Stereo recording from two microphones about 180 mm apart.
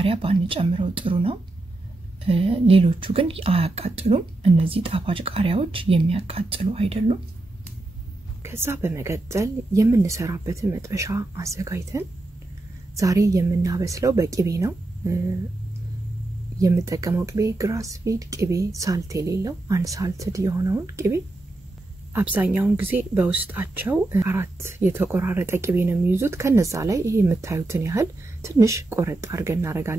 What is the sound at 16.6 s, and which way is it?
Speech, 20° right (ahead or behind).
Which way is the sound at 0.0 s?
30° right (ahead or behind).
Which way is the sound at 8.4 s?
15° right (ahead or behind).